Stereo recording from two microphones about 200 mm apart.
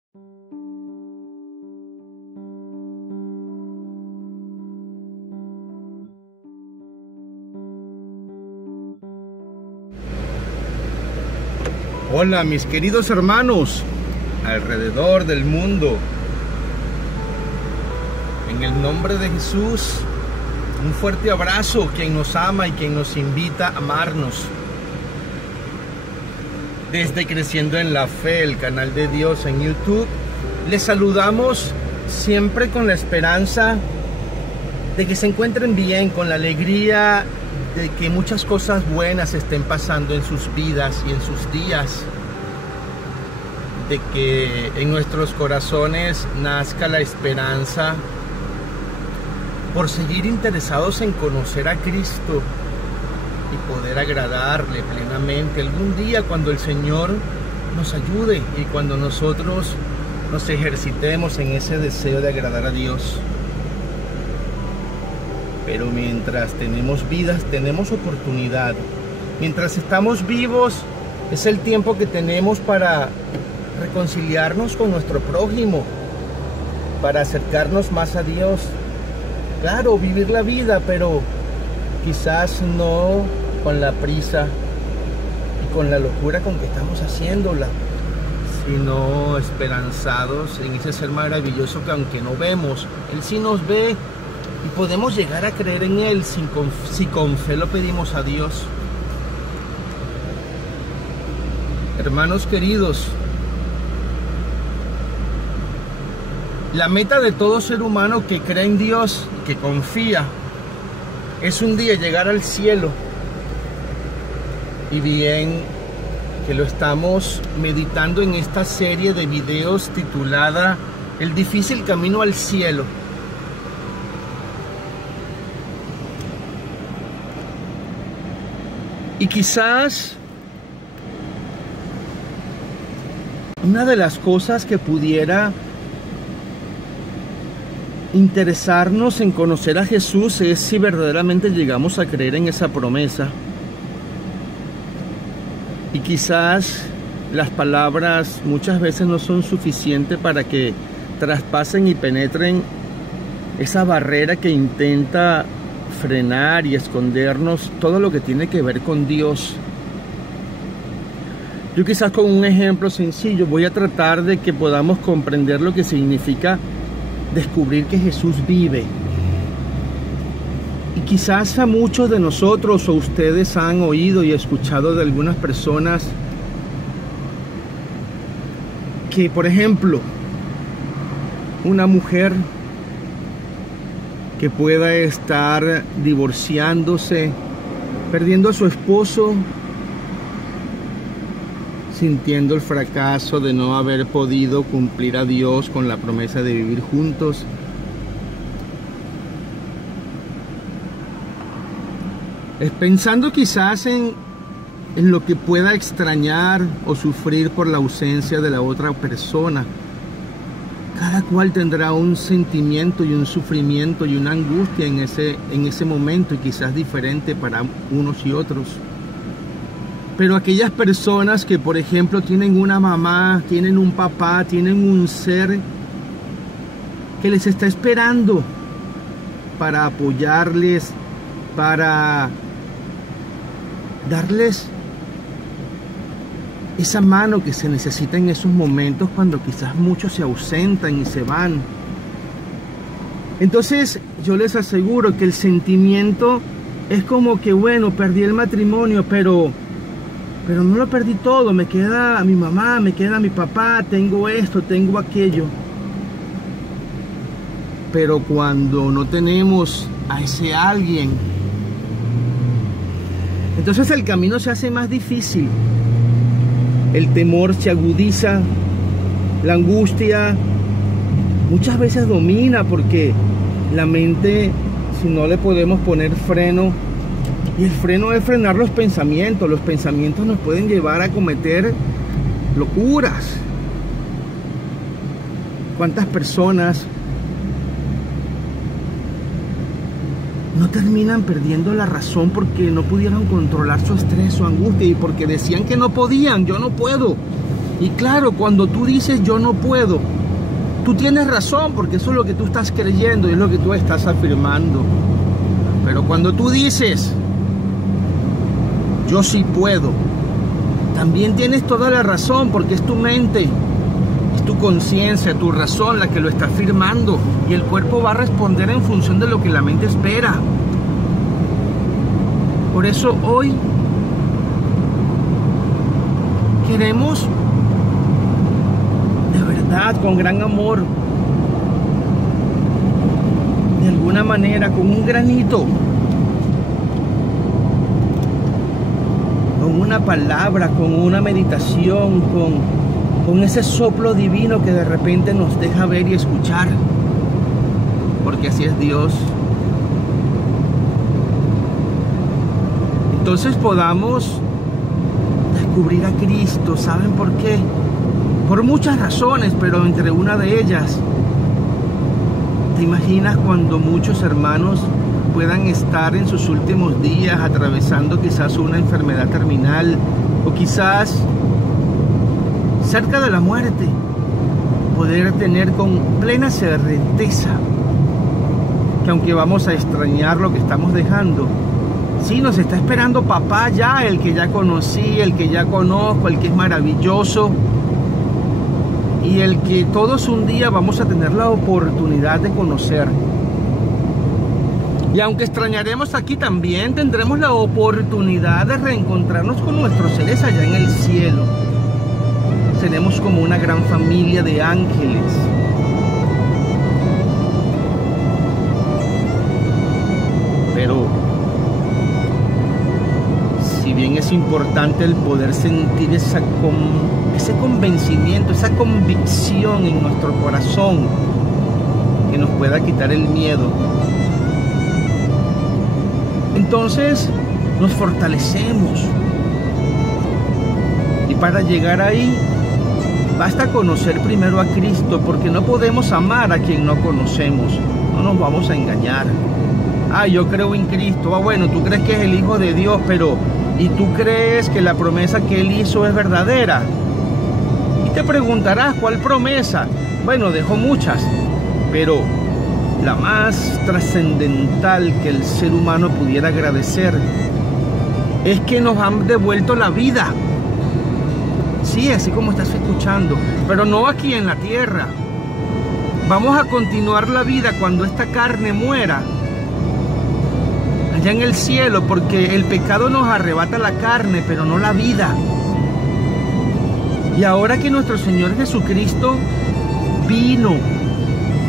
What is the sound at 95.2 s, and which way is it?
Speech, 25° left (ahead or behind).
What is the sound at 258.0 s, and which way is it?
Speech, 15° right (ahead or behind).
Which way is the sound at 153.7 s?
10° right (ahead or behind).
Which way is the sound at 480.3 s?
Centre (ahead or behind).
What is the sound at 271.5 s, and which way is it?
Speech, 10° right (ahead or behind).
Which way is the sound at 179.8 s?
5° right (ahead or behind).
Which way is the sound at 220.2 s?
20° right (ahead or behind).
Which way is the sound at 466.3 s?
Centre (ahead or behind).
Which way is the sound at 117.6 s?
20° left (ahead or behind).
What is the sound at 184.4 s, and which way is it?
Speech, 15° right (ahead or behind).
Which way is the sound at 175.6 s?
Centre (ahead or behind).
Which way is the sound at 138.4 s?
5° right (ahead or behind).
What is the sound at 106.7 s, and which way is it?
Speech, 25° left (ahead or behind).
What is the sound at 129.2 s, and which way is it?
Speech, 10° right (ahead or behind).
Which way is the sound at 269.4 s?
10° right (ahead or behind).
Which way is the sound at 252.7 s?
5° right (ahead or behind).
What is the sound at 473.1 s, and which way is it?
Speech, centre (ahead or behind).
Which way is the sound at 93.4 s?
25° left (ahead or behind).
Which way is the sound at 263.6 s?
10° right (ahead or behind).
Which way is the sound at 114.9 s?
15° left (ahead or behind).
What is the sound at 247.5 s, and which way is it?
Speech, 10° right (ahead or behind).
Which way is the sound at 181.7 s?
10° right (ahead or behind).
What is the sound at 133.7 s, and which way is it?
Speech, centre (ahead or behind).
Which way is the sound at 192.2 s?
15° right (ahead or behind).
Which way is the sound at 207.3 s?
20° right (ahead or behind).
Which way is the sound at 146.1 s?
10° right (ahead or behind).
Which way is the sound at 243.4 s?
15° right (ahead or behind).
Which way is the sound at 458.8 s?
Centre (ahead or behind).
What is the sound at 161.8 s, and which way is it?
Speech, 10° right (ahead or behind).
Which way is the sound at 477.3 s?
Centre (ahead or behind).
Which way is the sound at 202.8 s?
25° right (ahead or behind).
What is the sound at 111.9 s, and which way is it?
Speech, 15° left (ahead or behind).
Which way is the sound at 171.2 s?
5° right (ahead or behind).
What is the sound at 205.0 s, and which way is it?
Speech, 20° right (ahead or behind).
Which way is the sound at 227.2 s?
15° right (ahead or behind).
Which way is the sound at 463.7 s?
Centre (ahead or behind).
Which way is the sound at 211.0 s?
20° right (ahead or behind).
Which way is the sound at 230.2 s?
15° right (ahead or behind).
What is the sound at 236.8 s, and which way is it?
Speech, 15° right (ahead or behind).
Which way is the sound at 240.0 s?
15° right (ahead or behind).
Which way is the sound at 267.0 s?
10° right (ahead or behind).